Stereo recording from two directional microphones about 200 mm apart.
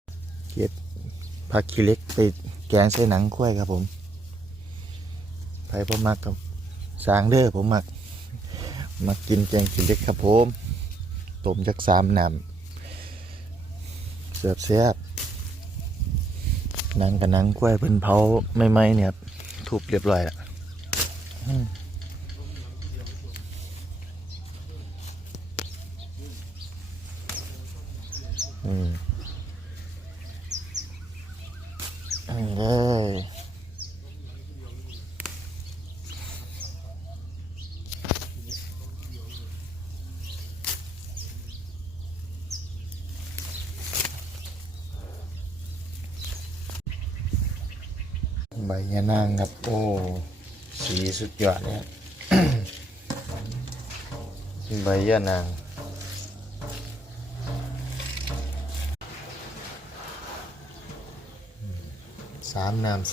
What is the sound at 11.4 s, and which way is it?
Speech, 45° right (ahead or behind).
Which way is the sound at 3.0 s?
15° right (ahead or behind).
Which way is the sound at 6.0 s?
10° right (ahead or behind).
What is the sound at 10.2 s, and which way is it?
Speech, 30° right (ahead or behind).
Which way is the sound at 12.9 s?
50° right (ahead or behind).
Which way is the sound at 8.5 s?
20° right (ahead or behind).